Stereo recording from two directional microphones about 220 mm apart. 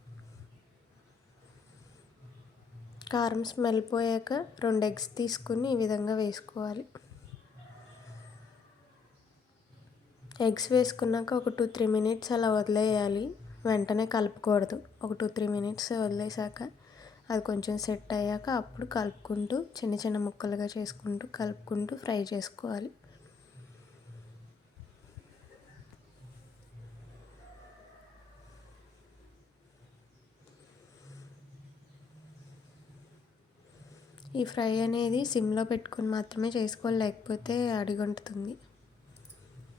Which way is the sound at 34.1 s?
20° left (ahead or behind).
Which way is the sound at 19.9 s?
15° left (ahead or behind).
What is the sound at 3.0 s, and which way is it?
A woman's voice, 20° left (ahead or behind).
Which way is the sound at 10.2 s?
20° left (ahead or behind).